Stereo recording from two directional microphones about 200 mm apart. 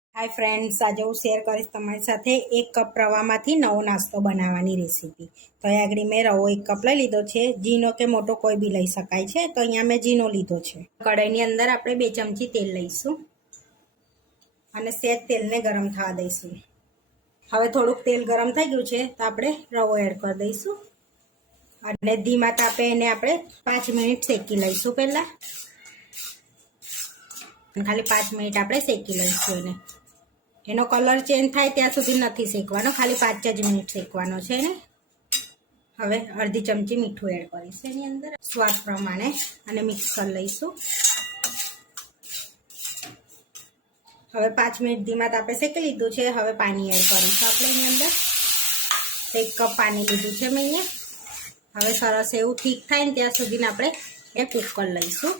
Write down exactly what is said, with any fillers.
Hi friends, આજે હું share કરીશ તમારી સાથે એક કપ રવામાંથી નવો નાસ્તો બનાવવાની રેસીપી। તો અહીંયા આગળ મેં રવો એક કપ લઈ લીધો છે, ઝીણો કે મોટો કોઈ બી લઈ શકાય છે। તો અહીંયા મેં ઝીણો લીધો છે। કઢાઈની અંદર આપણે બે ચમચી તેલ લઈશું અને સહેજ તેલને ગરમ થવા દઈશું। હવે થોડુંક તેલ ગરમ થઈ ગયું છે તો આપણે રવો એડ કરી દઈશું અને ધીમા તાપે એને આપણે પાંચ મિનિટ શેકી લઈશું। પહેલાં ખાલી પાંચ મિનિટ આપણે શેકી લઈશું એને। એનો કલર ચેન્જ થાય ત્યાં સુધી નથી શેકવાનો, ખાલી પાંચ જ મિનિટ શેકવાનો છે ને। હવે અડધી ચમચી મીઠું એડ કરીશું એની અંદર સ્વાદ પ્રમાણે અને મિક્સ કરી લઈશું। હવે પાંચ મિનિટ ધીમા તાપે શેકી લીધું છે। હવે પાણી એડ કરીશું આપણે એની અંદર। એક કપ પાણી લીધું છે મેં અહીંયા। હવે સરસ એવું ઠીક થાય ને ત્યાં સુધીને આપણે એ કૂક કરી લઈશું।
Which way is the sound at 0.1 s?
15° right (ahead or behind).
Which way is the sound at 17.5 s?
25° right (ahead or behind).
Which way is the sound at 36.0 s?
45° right (ahead or behind).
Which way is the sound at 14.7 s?
40° right (ahead or behind).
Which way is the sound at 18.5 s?
35° right (ahead or behind).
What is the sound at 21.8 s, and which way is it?
Speech, 35° right (ahead or behind).